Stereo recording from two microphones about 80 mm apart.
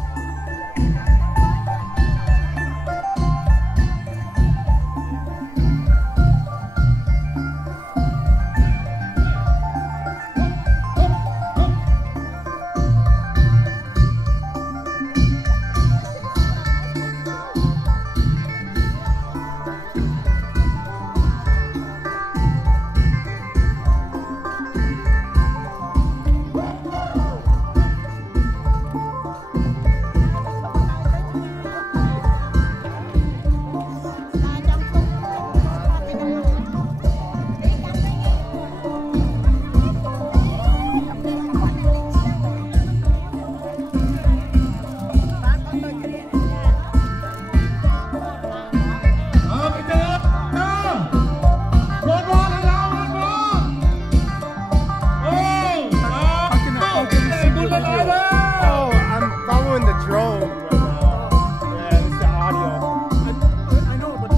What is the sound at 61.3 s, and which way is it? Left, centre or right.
Music, right.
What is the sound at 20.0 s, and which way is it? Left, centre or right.
Music, right.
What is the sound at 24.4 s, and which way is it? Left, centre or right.
Music, right.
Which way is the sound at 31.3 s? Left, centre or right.
Right.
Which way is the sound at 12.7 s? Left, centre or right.
Right.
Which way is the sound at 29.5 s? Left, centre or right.
Right.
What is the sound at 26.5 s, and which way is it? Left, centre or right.
Music, right.